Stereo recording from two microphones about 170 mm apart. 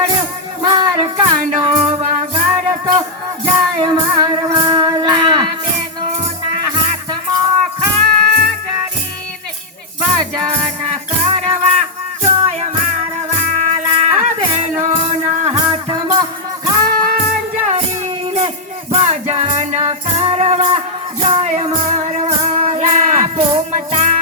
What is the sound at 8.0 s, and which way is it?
Music, 65° right (ahead or behind).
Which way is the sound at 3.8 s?
25° right (ahead or behind).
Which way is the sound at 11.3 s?
40° right (ahead or behind).